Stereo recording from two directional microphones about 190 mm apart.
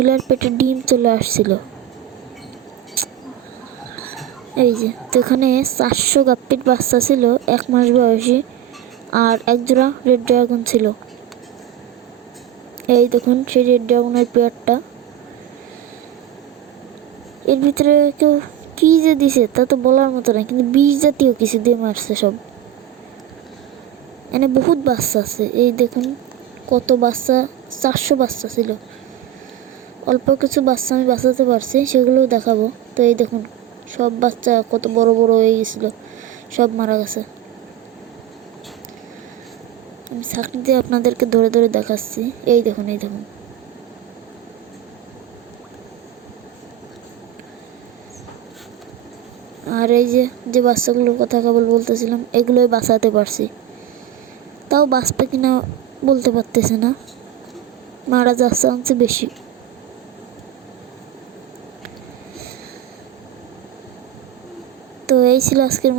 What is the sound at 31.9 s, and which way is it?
Speech, 40° right (ahead or behind).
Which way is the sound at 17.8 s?
45° right (ahead or behind).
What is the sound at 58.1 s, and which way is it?
A woman's voice, 50° right (ahead or behind).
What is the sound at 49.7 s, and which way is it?
A woman's voice, 45° right (ahead or behind).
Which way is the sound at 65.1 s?
50° right (ahead or behind).